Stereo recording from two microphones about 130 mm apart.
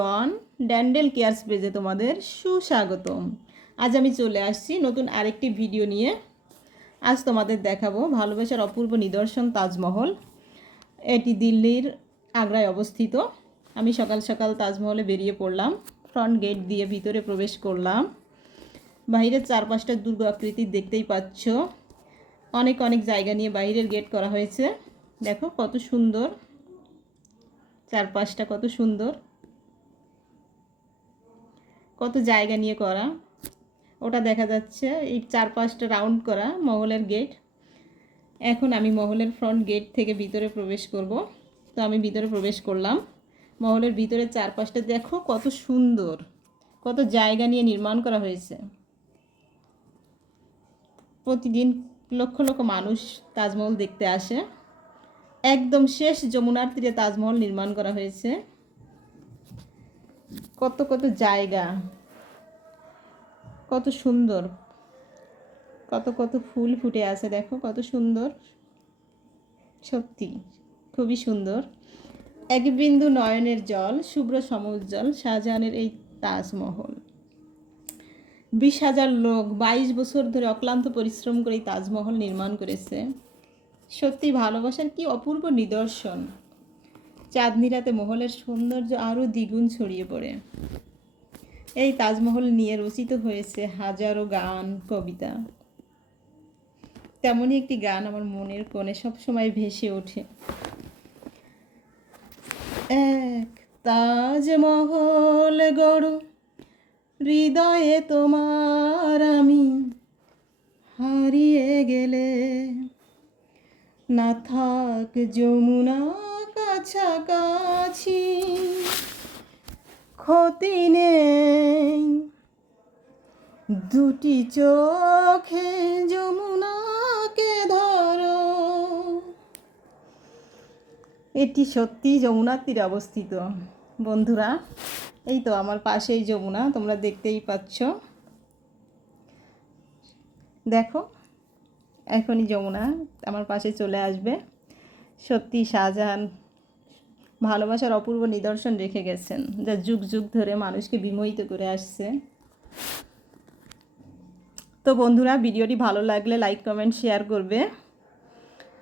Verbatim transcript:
ড্যান্ডেল cares পেজে তোমাদের সুস্বাগতম। আজ আমি চলে আসছি নতুন আরেকটি ভিডিও নিয়ে। আজ তোমাদের দেখাবো ভালোবাসার অপূর্ব নিদর্শন তাজমহল। এটি দিল্লির আগ্রায় অবস্থিত। আমি সকাল সকাল তাজমহলে বেরিয়ে পড়লাম। ফ্রন্ট গেট দিয়ে ভিতরে প্রবেশ করলাম। বাইরের চারপাশটা দুর্গ আকৃতির দেখতেই পাচ্ছ। অনেক অনেক জায়গা নিয়ে বাইরের গেট করা হয়েছে। দেখো কত সুন্দর, চারপাশটা কত সুন্দর, কত জায়গা নিয়ে করা। ওটা দেখা যাচ্ছে এই চারপাশটা রাউন্ড করা মহলের গেট। এখন আমি মহলের ফ্রন্ট গেট থেকে ভিতরে প্রবেশ করব। তো আমি ভিতরে প্রবেশ করলাম। মহলের ভিতরে চারপাশটা দেখো কত সুন্দর, কত জায়গা নিয়ে নির্মাণ করা হয়েছে। প্রতিদিন লক্ষ লক্ষ মানুষ তাজমহল দেখতে আসে। একদম শেষ যমুনার তীরে তাজমহল নির্মাণ করা হয়েছে। কত কত জায়গা, কত সুন্দর, কত কত ফুল ফুটে আছে। দেখো কত সুন্দর, সত্যি খুবই সুন্দর। এক বিন্দু নয়নের জল, শুভ্র সমুজ্জ্বল শাহজাহানের এই তাজমহল। বিশ হাজার লোক বাইশ বছর ধরে অক্লান্ত পরিশ্রম করে এই তাজমহল নির্মাণ করেছে। সত্যি ভালোবাসার কি অপূর্ব নিদর্শন। চাঁদনি রাতে মহলের সৌন্দর্য আরও দ্বিগুণ ছড়িয়ে পড়ে। এই তাজমহল নিয়ে রচিত হয়েছে হাজারো গান, কবিতা। তেমনই একটি গান আমার মনের কোণে সবসময় ভেসে ওঠে। এক তাজমহল গড়ো হৃদয়ে তোমার, আমি হারিয়ে গেলে না থাক যমুনা কাছাকাছি। ক্ষতি নেই দুটি চোখে যমুনাকে ধরো। এটি সত্যি যমুনার তীরে অবস্থিত। বন্ধুরা, এই তো আমার পাশেই যমুনা, তোমরা দেখতেই পাচ্ছ। দেখো এখনই যমুনা আমার পাশে চলে আসবে। সত্যি শাহজাহান ভালোবাসার অপূর্ব নিদর্শন রেখে গেছেন, যা যুগ যুগ ধরে মানুষকে বিমোহিত করে আসছে। তো বন্ধুরা, ভিডিওটি ভালো লাগলে লাইক, কমেন্ট, শেয়ার করবে।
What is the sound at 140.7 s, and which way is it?
A woman's voice, 20° right (ahead or behind).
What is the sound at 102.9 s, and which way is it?
A woman's voice, 50° right (ahead or behind).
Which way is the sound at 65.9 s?
40° right (ahead or behind).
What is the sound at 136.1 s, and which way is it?
A woman's voice, 30° right (ahead or behind).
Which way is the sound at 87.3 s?
45° right (ahead or behind).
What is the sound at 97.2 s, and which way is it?
A woman's voice, 50° right (ahead or behind).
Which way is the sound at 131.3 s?
25° right (ahead or behind).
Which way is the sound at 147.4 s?
20° right (ahead or behind).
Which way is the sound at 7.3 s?
30° right (ahead or behind).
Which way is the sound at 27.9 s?
35° right (ahead or behind).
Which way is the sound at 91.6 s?
45° right (ahead or behind).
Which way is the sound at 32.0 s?
35° right (ahead or behind).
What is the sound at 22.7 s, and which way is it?
A woman's voice, 35° right (ahead or behind).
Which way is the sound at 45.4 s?
30° right (ahead or behind).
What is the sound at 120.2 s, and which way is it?
Female singing, 20° right (ahead or behind).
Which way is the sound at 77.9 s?
45° right (ahead or behind).